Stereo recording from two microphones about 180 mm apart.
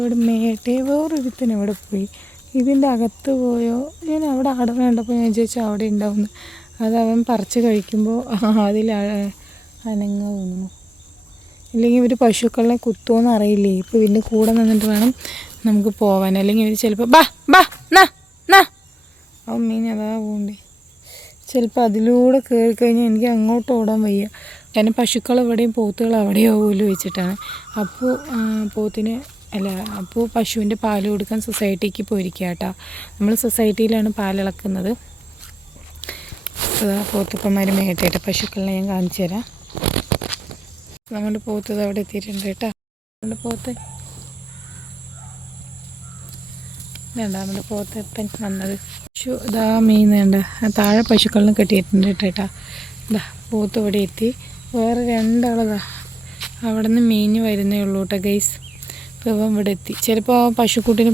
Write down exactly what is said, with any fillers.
ഇവിടെ മേട്ടെ വേറൊരുത്തിന് എവിടെ പോയി, ഇതിൻ്റെ അകത്ത് പോയോ? ഞാൻ അവിടെ അടന കണ്ടപ്പോൾ ഞാൻ വിചാരിച്ചു അവിടെ ഉണ്ടാവുന്നു. അതവൻ പറിച്ച് കഴിക്കുമ്പോൾ അതിൽ അനങ്ങ തോന്നുന്നു. ഇല്ലെങ്കിൽ ഇവർ പശുക്കളെ കുത്തുമോയെന്ന് അറിയില്ലേ. ഇപ്പോൾ ഇതിൻ്റെ കൂടെ നിന്നിട്ട് വേണം നമുക്ക് പോകാൻ. അല്ലെങ്കിൽ ഇവർ ചിലപ്പോൾ ബാ ബാ നാ നാ അവൻ മീൻ അതാ പോകണ്ടേ. ചിലപ്പോൾ അതിലൂടെ കയറി കഴിഞ്ഞാൽ എനിക്ക് അങ്ങോട്ട് ഓടാൻ വയ്യ. കാരണം പശുക്കൾ എവിടെയും പോത്തുകൾ അവിടെയോ പോലും വെച്ചിട്ടാണ്. അപ്പോൾ പോത്തിന് അല്ല അപ്പോൾ പശുവിൻ്റെ പാൽ കൊടുക്കാൻ സൊസൈറ്റിക്ക് പോയിരിക്കുക കേട്ടോ. നമ്മൾ സൊസൈറ്റിയിലാണ് പാലിളക്കുന്നത്. പോത്തുപ്പന്മാർ മേട്ടായിട്ട് പശുക്കളെ ഞാൻ കാണിച്ചു തരാം. നമ്മുടെ പോത്ത് അവിടെ എത്തിയിട്ടുണ്ട് കേട്ടോ. നമ്മുടെ പോത്ത് വേണ്ട, നമ്മുടെ പോത്തപ്പൻ വന്നത്. പശു ഇതാ മീൻ വേണ്ട താഴെ പശുക്കളിലും കെട്ടിയിട്ടുണ്ട് കേട്ടോ. ഇതാ പോത്ത് ഇവിടെ എത്തി. വേറെ രണ്ടാളതാ അവിടെ നിന്ന് മീൻ വരുന്നേ ഉള്ളൂ കേട്ടോ ഗൈസ്. ഇപ്പോൾ ഇവൻ ഇവിടെ എത്തി. ചിലപ്പോൾ പശുക്കുട്ടിന്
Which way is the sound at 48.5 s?
5° right (ahead or behind).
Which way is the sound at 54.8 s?
20° left (ahead or behind).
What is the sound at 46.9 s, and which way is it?
Speech, 5° right (ahead or behind).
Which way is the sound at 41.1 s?
Centre (ahead or behind).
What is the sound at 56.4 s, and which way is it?
Speech, centre (ahead or behind).